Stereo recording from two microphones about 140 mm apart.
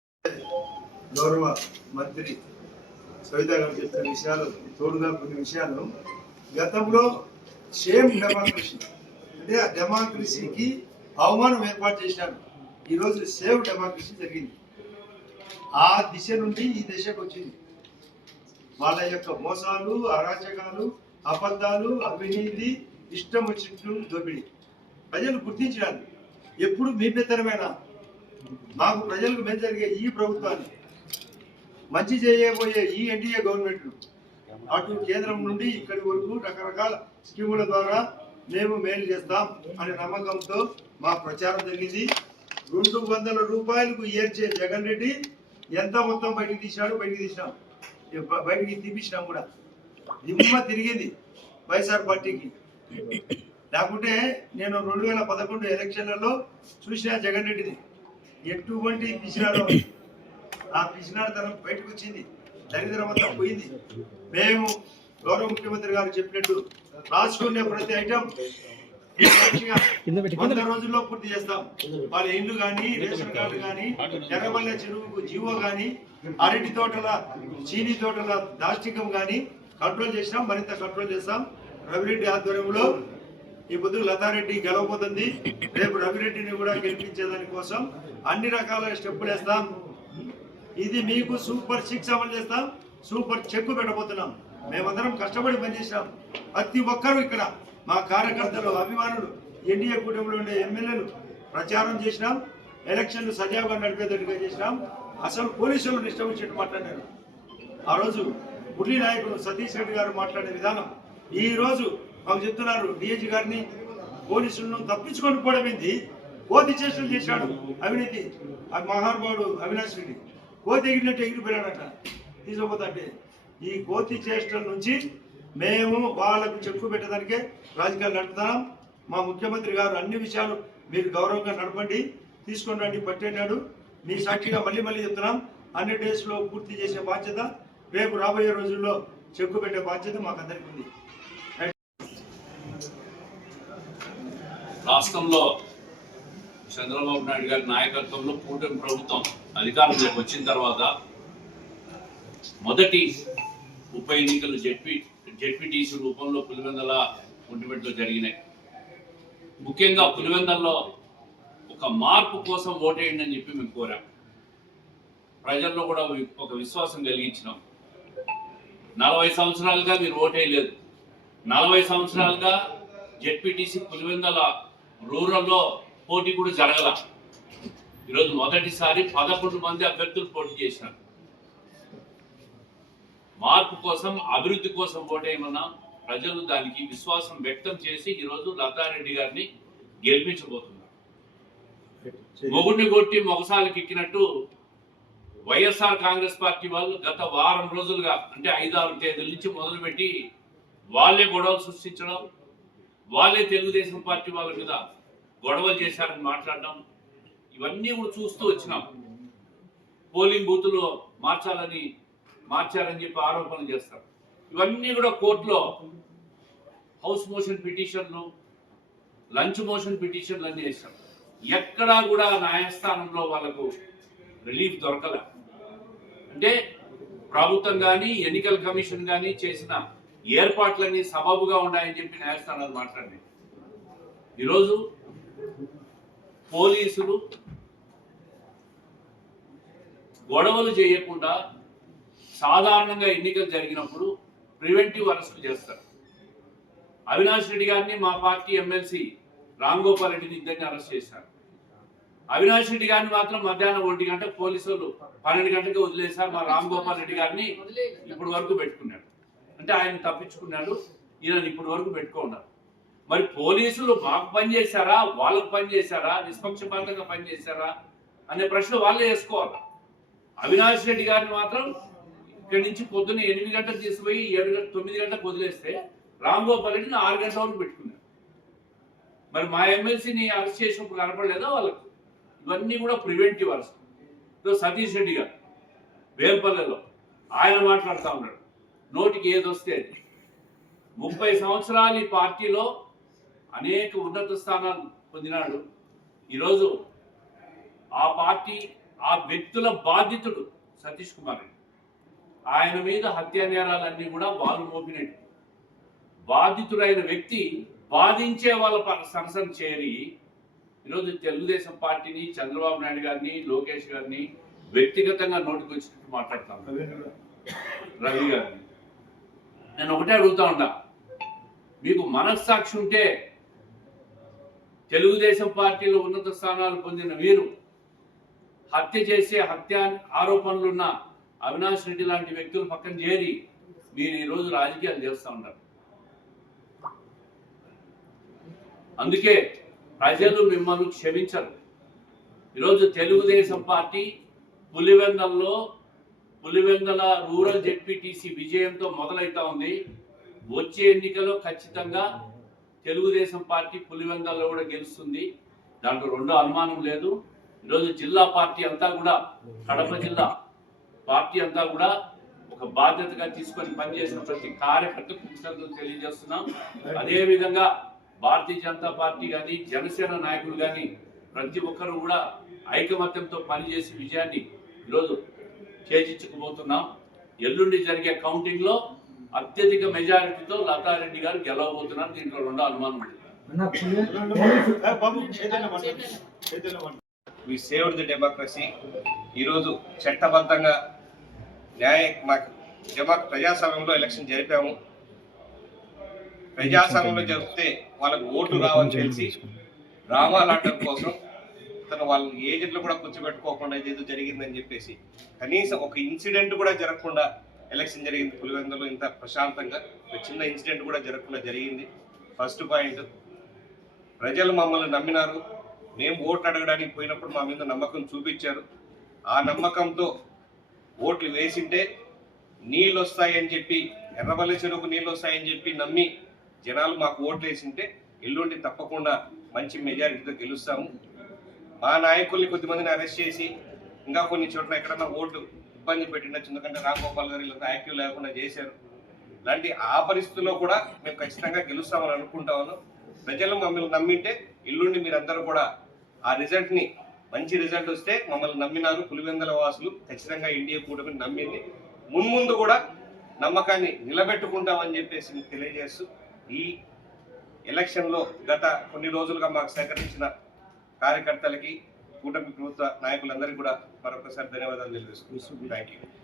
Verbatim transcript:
గౌరవ మంత్రి సవితా గారు చెప్పిన విషయాలు తోడుగా కొన్ని విషయాలు గతంలో సేమ్ డెమోక్రసీ అంటే ఆ డెమోక్రసీకి అవమానం ఏర్పాటు చేశారు. ఈరోజు సేవ్ డెమోక్రసీ జరిగింది. ఆ దిశ నుండి ఈ దిశకు వచ్చింది. వాళ్ళ యొక్క మోసాలు, అరాచకాలు, అబద్ధాలు, అవినీతి, ఇష్టం వచ్చినట్లు దోపిడీ ప్రజలు గుర్తించడానికి ఎప్పుడు మీ పెత్తనమైన మాకు ప్రజలకు మేలు జరిగే ఈ ప్రభుత్వాన్ని, మంచి చేయబోయే ఈ ఎన్డీఏ గవర్నమెంట్ అటు కేంద్రం నుండి ఇక్కడి వరకు రకరకాల స్కీముల ద్వారా మేము మేలు చేస్తాం అనే నమ్మకంతో మా ప్రచారం జరిగింది. రెండు వందల రూపాయలకు ఏర్చే జగన్ రెడ్డి ఎంత మొత్తం బయటికి తీసినాడు, బయటికి తీసినాం, బయటికి తీపించినాం కూడా. దిమ్మ తిరిగింది వైఎస్ఆర్ పార్టీకి. లేకుంటే నేను రెండు వేల పదకొండు ఎలక్షన్లలో చూసిన జగన్ రెడ్డిని ఎటువంటి పిసినారో ఆ పిసినారతనం బయటకు వచ్చింది. దరిద్రం అంతా పోయింది. మేము గౌరవ ముఖ్యమంత్రి గారు చెప్పినట్టు రాసుకునే ప్రతి ఐటమ్ వంద రోజుల్లో పూర్తి చేస్తాం. వాళ్ళ ఇల్లు కానీ, రేషన్ కార్డు కానీ, ఎర్రమల్లె చెరువుకు జీవో కానీ, అరటి తోటల చీనీ తోటల దాష్టికం కానీ కంట్రోల్ చేసినాం, మరింత కంట్రోల్ చేస్తాం. రవిరెడ్డి ఆధ్వర్యంలో ఈ పొద్దు లతారెడ్డి గెలవబోతుంది. రేపు రవిరెడ్డిని కూడా గెలిపించేదాని కోసం అన్ని రకాల స్టెప్పులు వేస్తాం. ఇది మీకు సూపర్ సిక్స్ అమలు చేస్తాం, సూపర్ చెక్ పెట్టబోతున్నాం. మేమందరం కష్టపడి పనిచేసాం. ప్రతి ఒక్కరూ ఇక్కడ మా కార్యకర్తలు, అభిమానులు, ఎన్డీఏ కూటమిలో ఉండే ఎమ్మెల్యేలు ప్రచారం చేసినాం. ఎలక్షన్లు సజావుగా నడిపేటట్టుగా చేసినాం. అసలు పోలీసులు ఇష్టం వచ్చినట్టు మాట్లాడారు. ఆ రోజు మురళీ నాయకుడు సతీష్ రెడ్డి గారు మాట్లాడే విధానం ఈ రోజు మాకు చెప్తున్నారు. డిఐజీ గారిని పోలీసులను తప్పించుకొని పోవడమేంది, కోతి చేష్టలు చేశాడు అవినీతి. మహానుభావుడు అవినాష్ రెడ్డి కోతి ఎగిరినట్టు ఎగిరిపోయాడట తీసుకోపోతే. ఈ కోతి చేష్టల నుంచి మేము వాళ్ళకు చెక్కు పెట్టడానికే రాజకీయాలు నడుపుతున్నాం. మా ముఖ్యమంత్రి గారు అన్ని విషయాలు మీరు గౌరవంగా నడపండి, తీసుకొని రండి, పట్టేనాడు. మీ సాక్షిగా మళ్ళీ మళ్ళీ చెప్తున్నాం. అన్ని డేస్లో పూర్తి చేసే బాధ్యత, రేపు రాబోయే రోజుల్లో చెక్కు పెట్టే బాధ్యత మాకు అందరికీ ఉంది. రాష్ట్రంలో చంద్రబాబు నాయుడు గారి నాయకత్వంలో కూటమి ప్రభుత్వం అధికారంలోకి వచ్చిన తర్వాత మొదటి ఉప ఎన్నికలు జెడ్పీ జెడ్పీటీసీ రూపంలో పులివెందల ఒంటిమిట్టలో జరిగినాయి. ముఖ్యంగా పులివెందల్లో ఒక మార్పు కోసం ఓటేయండి అని చెప్పి మేము కోరాం. ప్రజల్లో కూడా ఒక విశ్వాసం కలిగించినాం. నలభై సంవత్సరాలుగా మీరు ఓటేయలేదు. నలభై సంవత్సరాలుగా జెడ్పీటీసీ పులివెందల రూరల్లో పోటీ కూడా జరగల. ఈరోజు మొదటిసారి పదకొండు మంది అభ్యర్థులు పోటీ చేశారు. మార్పు కోసం, అభివృద్ధి కోసం ఓటేయమన్నా ప్రజలు దానికి విశ్వాసం వ్యక్తం చేసి ఈరోజు లతారెడ్డి గారిని గెలిపించబోతున్నారు. మొగుడిని కొట్టి మొగసాలకి ఎక్కినట్టు వైఎస్ఆర్ కాంగ్రెస్ పార్టీ వాళ్ళు గత వారం రోజులుగా అంటే ఐదారు తేదీల నుంచి మొదలుపెట్టి వాళ్ళే గొడవలు సృష్టించడం, వాళ్ళే తెలుగుదేశం పార్టీ వాళ్ళ మీద గొడవలు చేశారని మాట్లాడడం, ఇవన్నీ కూడా చూస్తూ వచ్చినాం. పోలింగ్ బూతులు మార్చాలని మార్చారని చెప్పి ఆరోపణలు చేస్తారు. ఇవన్నీ కూడా కోర్టులో హౌస్ మోషన్ పిటిషన్లు, లంచ్ మోషన్ పిటిషన్లు అన్నీ వేశారు. ఎక్కడా కూడా న్యాయస్థానంలో వాళ్ళకు రిలీఫ్ దొరకల. అంటే ప్రభుత్వం కానీ ఎన్నికల కమిషన్ కానీ చేసిన ఏర్పాట్లన్నీ సబబుగా ఉన్నాయని చెప్పి న్యాయస్థానాలు మాట్లాడినాయి. ఈరోజు పోలీసులు గొడవలు చేయకుండా సాధారణంగా ఎన్నికలు జరిగినప్పుడు ప్రివెంటివ్ అరెస్టులు చేస్తారు. అవినాష్ రెడ్డి గారిని మా పార్టీ ఎమ్మెల్సీ రామ్ గోపాల్ రెడ్డిని ఇద్దరిని అరెస్ట్ చేశారు. అవినాష్ రెడ్డి గారిని మాత్రం మధ్యాహ్నం ఒంటి గంట పోలీసులు పన్నెండు గంటలకి వదిలేశారు. మా రామ్ గోపాల్ రెడ్డి గారిని ఇప్పటి వరకు పెట్టుకున్నాడు, అంటే ఆయన తప్పించుకున్నాడు, ఈయన ఇప్పటి వరకు పెట్టుకున్నారు. మరి పోలీసులు మాకు పనిచేశారా, వాళ్ళకు పనిచేశారా, నిష్పక్షపాతంగా పనిచేశారా అనే ప్రశ్న వాళ్ళే వేసుకోవాలి. అవినాష్ రెడ్డి గారిని మాత్రం ఇక్కడి నుంచి పొద్దున్న ఎనిమిది గంటలకు తీసుకుపోయి ఏడు గంట తొమ్మిది గంటలకు వదిలేస్తే రామ్ గోపాల్ రెడ్డిని ఆరు గంటల వరకు పెట్టుకున్నారు. మరి మా ఎమ్మెల్సీని అరెస్ట్ చేసినప్పుడు కనపడలేదా వాళ్ళకు? ఇవన్నీ కూడా ప్రివెంటివ్ అరెస్ట్. సతీష్ రెడ్డి గారు వేల్పల్లెలో ఆయన మాట్లాడుతూ ఉన్నాడు, నోటికి ఏదొస్తే అది. ముప్పై సంవత్సరాలు ఈ పార్టీలో అనేక ఉన్నత స్థానాలు పొందినాడు. ఈరోజు ఆ పార్టీ ఆ వ్యక్తుల బాధితుడు సతీష్ కుమార్ రెడ్డి. ఆయన మీద హత్యా నేరాలన్నీ కూడా వాళ్ళు మోపినట్టు. బాధితుడైన వ్యక్తి బాధించే వాళ్ళ సరసన చేరి ఈరోజు తెలుగుదేశం పార్టీని, చంద్రబాబు నాయుడు గారిని, లోకేష్ గారిని వ్యక్తిగతంగా నోటికి వచ్చినట్టు మాట్లాడతాను. రవి గారిని నేను ఒకటే అడుగుతా ఉన్నా, మీకు మనస్సాక్షి ఉంటే తెలుగుదేశం పార్టీలో ఉన్నత స్థానాలు పొందిన వీరు హత్య చేసే హత్య ఆరోపణలున్న అవినాష్ రెడ్డి లాంటి వ్యక్తులు పక్కన చేరి మీరు ఈరోజు రాజకీయాలు చేస్తూ ఉన్నారు. అందుకే ప్రజలు మిమ్మల్ని క్షమించరు. ఈరోజు తెలుగుదేశం పార్టీ పులివెందల్లో పులివెందల రూరల్ జెడ్పీటీసీ విజయంతో మొదలైతా ఉంది. వచ్చే ఎన్నికల్లో ఖచ్చితంగా తెలుగుదేశం పార్టీ పులివెందల్లో కూడా గెలుస్తుంది, దాంట్లో రెండో అనుమానం లేదు. ఈరోజు జిల్లా పార్టీ అంతా కూడా, కడప జిల్లా పార్టీ అంతా కూడా ఒక బాధ్యతగా తీసుకొని పనిచేసిన ప్రతి కార్యకర్తకు కృతజ్ఞతలు తెలియజేస్తున్నాం. అదేవిధంగా భారతీయ జనతా పార్టీ కానీ, జనసేన నాయకులు కానీ ప్రతి ఒక్కరు కూడా ఐకమత్యంతో పనిచేసి విజయాన్ని ఈరోజు చేజించుకుపోతున్నాం. ఎల్లుండి జరిగే కౌంటింగ్ లో అత్యధిక మెజారిటీతో లతారెడ్డి గారు గెలవబోతున్నారు, దీంట్లో రెండో అనుమానం ఉంది. వి సేవ్డ్ ది డెమోక్రసీ. ఈరోజు చట్టబద్ధంగా న్యాయ మాకు డెమో ప్రజాస్వామ్యంలో ఎలక్షన్ జరిపాము. ప్రజాస్వామ్యంలో జరిపితే వాళ్ళకు ఓటు రావని తెలిసి రామాలాటం కోసం తను వాళ్ళ ఏజెంట్లు కూడా కూర్చోబెట్టుకోకుండా ఏదో జరిగిందని చెప్పేసి కనీసం ఒక ఇన్సిడెంట్ కూడా జరగకుండా ఎలక్షన్ జరిగింది. పులివెందులో ఇంత ప్రశాంతంగా ఒక చిన్న ఇన్సిడెంట్ కూడా జరగకుండా జరిగింది. ఫస్ట్ పాయింట్, ప్రజలు మమ్మల్ని నమ్మినారు. మేము ఓట్లు అడగడానికి పోయినప్పుడు మా మీద నమ్మకం చూపించారు. ఆ నమ్మకంతో ఓట్లు వేసింటే నీళ్ళు వస్తాయని చెప్పి, ఎర్రబల్లి చెరువుకు నీళ్ళు వస్తాయని చెప్పి నమ్మి జనాలు మాకు ఓట్లు వేసింటే ఎల్లుండి తప్పకుండా మంచి మెజారిటీతో గెలుస్తాము. మా నాయకుల్ని కొద్దిమందిని అరెస్ట్ చేసి ఇంకా కొన్ని చోట్ల ఎక్కడన్నా ఓటు ఇబ్బంది పెట్టిండొచ్చు, ఎందుకంటే రామ్ గోపాల్ గారు ఇలా యాక్టివ్ లేకుండా చేశారు. లాంటి ఆ పరిస్థితుల్లో కూడా మేము ఖచ్చితంగా గెలుస్తామని అనుకుంటామను. ప్రజలు మమ్మల్ని నమ్మింటే ఎల్లుండి మీరందరూ కూడా ఆ రిజల్ట్ని, మంచి రిజల్ట్ వస్తే మమ్మల్ని నమ్మినారు పులివెందుల వాసులు, ఖచ్చితంగా ఎన్డీఏ కూటమిని నమ్మింది. మున్ముందు కూడా నమ్మకాన్ని నిలబెట్టుకుంటామని చెప్పేసి తెలియజేస్తూ ఈ ఎలక్షన్లో గత కొన్ని రోజులుగా మాకు సహకరించిన కార్యకర్తలకి, కూటమి ప్రభుత్వ నాయకులందరికీ కూడా మరొకసారి ధన్యవాదాలు తెలియజేస్తున్నాను. Thank you.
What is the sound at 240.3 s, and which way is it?
A man's voice, 30° left (ahead or behind).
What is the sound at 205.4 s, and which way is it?
A man's voice, 15° left (ahead or behind).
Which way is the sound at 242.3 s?
30° left (ahead or behind).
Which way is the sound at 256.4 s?
30° left (ahead or behind).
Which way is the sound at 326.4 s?
25° left (ahead or behind).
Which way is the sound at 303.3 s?
30° left (ahead or behind).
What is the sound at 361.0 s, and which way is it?
A man's voice, 25° left (ahead or behind).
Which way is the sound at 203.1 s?
20° left (ahead or behind).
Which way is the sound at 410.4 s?
10° left (ahead or behind).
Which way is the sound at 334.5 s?
25° left (ahead or behind).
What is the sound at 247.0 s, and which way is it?
A man's voice, 30° left (ahead or behind).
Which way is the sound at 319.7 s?
25° left (ahead or behind).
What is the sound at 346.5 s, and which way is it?
A man's voice, 30° left (ahead or behind).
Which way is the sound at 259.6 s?
30° left (ahead or behind).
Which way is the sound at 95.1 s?
25° left (ahead or behind).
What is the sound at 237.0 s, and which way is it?
A man's voice, 25° left (ahead or behind).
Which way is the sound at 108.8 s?
25° left (ahead or behind).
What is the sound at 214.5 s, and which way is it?
A man's voice, 20° left (ahead or behind).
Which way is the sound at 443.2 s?
15° left (ahead or behind).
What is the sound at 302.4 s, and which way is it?
A man's voice, 25° left (ahead or behind).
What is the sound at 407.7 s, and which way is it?
A man's voice, 25° left (ahead or behind).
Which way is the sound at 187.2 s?
20° left (ahead or behind).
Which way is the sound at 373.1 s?
25° left (ahead or behind).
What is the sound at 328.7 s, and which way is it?
A man's voice, 25° left (ahead or behind).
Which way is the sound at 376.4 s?
25° left (ahead or behind).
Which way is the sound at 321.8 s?
25° left (ahead or behind).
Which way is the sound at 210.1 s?
20° left (ahead or behind).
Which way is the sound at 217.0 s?
25° left (ahead or behind).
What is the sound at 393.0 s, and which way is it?
A man's voice, 5° right (ahead or behind).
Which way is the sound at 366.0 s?
30° left (ahead or behind).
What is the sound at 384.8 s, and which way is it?
A man's voice, 45° left (ahead or behind).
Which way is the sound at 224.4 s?
30° left (ahead or behind).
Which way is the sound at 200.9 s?
20° left (ahead or behind).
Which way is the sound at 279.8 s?
30° left (ahead or behind).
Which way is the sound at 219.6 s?
25° left (ahead or behind).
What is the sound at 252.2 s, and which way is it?
A man's voice, 30° left (ahead or behind).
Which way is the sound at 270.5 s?
25° left (ahead or behind).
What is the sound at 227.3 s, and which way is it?
A man's voice, 30° left (ahead or behind).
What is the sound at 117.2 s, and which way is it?
A man's voice, 20° left (ahead or behind).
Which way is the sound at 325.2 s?
30° left (ahead or behind).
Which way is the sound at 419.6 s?
25° left (ahead or behind).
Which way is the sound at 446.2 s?
25° left (ahead or behind).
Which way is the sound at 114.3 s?
20° left (ahead or behind).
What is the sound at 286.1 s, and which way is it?
A man's voice, 30° left (ahead or behind).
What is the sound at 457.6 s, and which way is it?
A man's voice, 25° left (ahead or behind).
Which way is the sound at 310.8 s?
25° left (ahead or behind).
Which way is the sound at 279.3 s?
30° left (ahead or behind).